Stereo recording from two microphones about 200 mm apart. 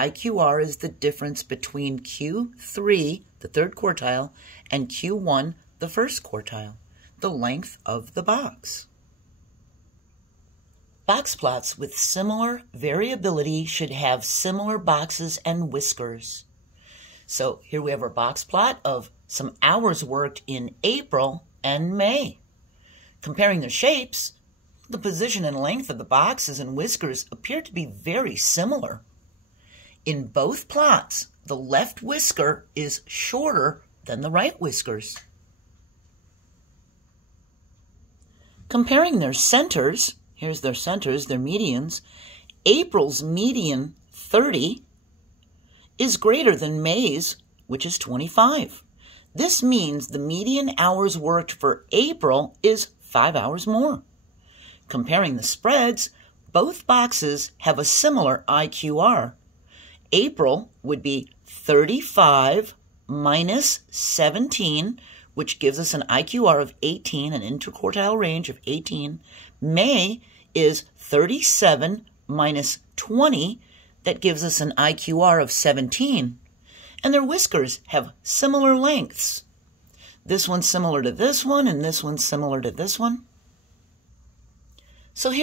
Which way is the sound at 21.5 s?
35° right (ahead or behind).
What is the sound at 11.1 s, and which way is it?
Speech, 35° right (ahead or behind).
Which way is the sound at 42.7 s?
30° right (ahead or behind).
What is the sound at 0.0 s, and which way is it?
Speech, 45° right (ahead or behind).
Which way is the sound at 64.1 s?
35° right (ahead or behind).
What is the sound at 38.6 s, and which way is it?
Speech, 30° right (ahead or behind).